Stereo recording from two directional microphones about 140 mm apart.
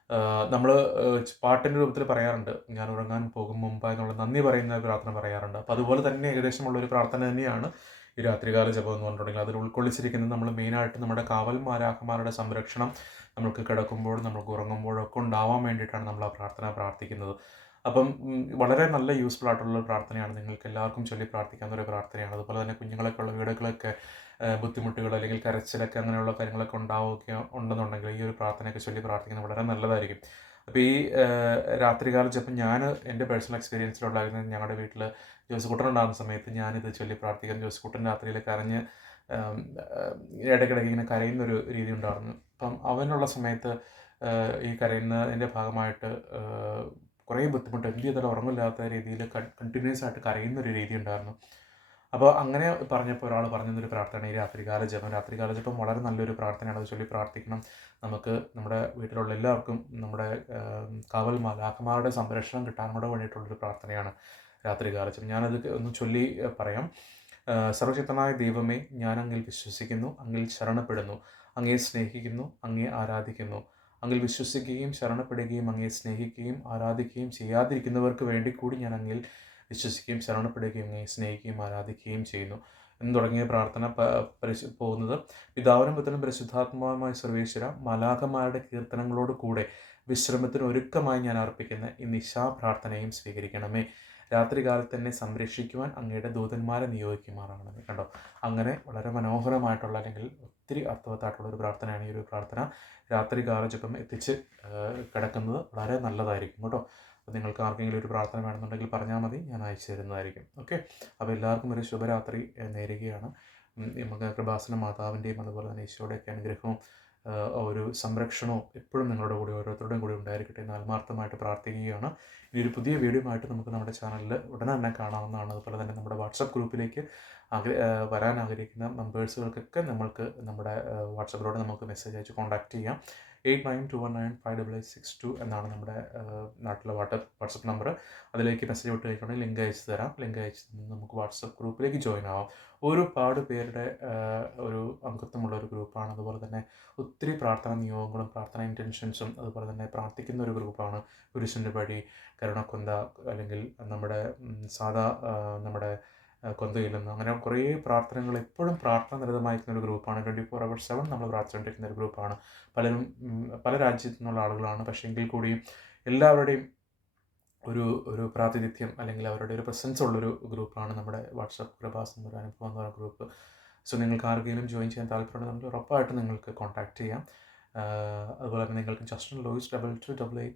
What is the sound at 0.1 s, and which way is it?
Speech, 30° right (ahead or behind).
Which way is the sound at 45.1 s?
30° right (ahead or behind).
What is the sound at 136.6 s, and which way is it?
Speech, 25° right (ahead or behind).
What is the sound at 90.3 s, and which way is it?
Speech, 25° right (ahead or behind).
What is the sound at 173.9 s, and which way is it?
Speech, 25° right (ahead or behind).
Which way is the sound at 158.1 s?
25° right (ahead or behind).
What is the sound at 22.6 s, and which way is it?
Speech, 30° right (ahead or behind).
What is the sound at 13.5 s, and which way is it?
Speech, 25° right (ahead or behind).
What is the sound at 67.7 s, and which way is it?
Speech, 30° right (ahead or behind).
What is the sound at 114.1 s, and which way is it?
Speech, 25° right (ahead or behind).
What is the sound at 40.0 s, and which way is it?
Speech, 30° right (ahead or behind).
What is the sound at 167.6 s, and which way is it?
Speech, 25° right (ahead or behind).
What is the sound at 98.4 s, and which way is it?
Speech, 25° right (ahead or behind).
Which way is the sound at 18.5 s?
25° right (ahead or behind).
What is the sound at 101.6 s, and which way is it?
Speech, 25° right (ahead or behind).